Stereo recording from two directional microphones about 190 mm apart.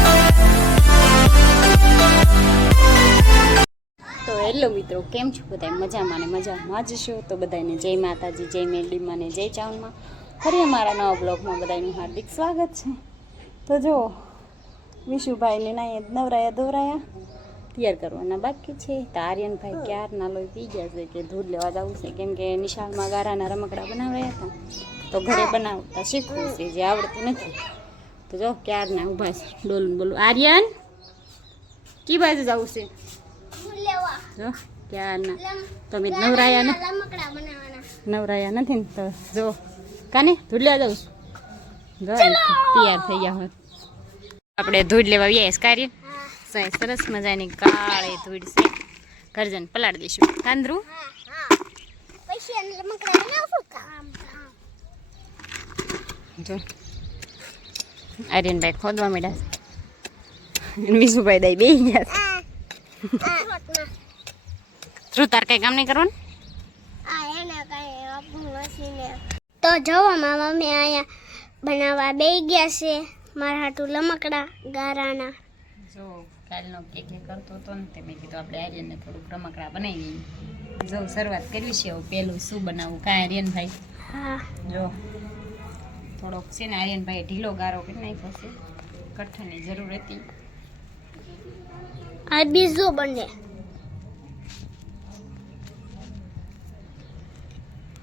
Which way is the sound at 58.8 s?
Centre (ahead or behind).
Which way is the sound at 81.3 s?
25° right (ahead or behind).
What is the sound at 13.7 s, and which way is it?
A woman's voice, 15° right (ahead or behind).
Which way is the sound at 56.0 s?
Centre (ahead or behind).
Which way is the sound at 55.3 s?
10° left (ahead or behind).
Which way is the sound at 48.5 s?
10° right (ahead or behind).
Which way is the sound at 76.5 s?
20° right (ahead or behind).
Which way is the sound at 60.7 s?
35° right (ahead or behind).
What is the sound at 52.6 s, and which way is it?
A woman's voice, 25° right (ahead or behind).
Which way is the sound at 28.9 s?
45° right (ahead or behind).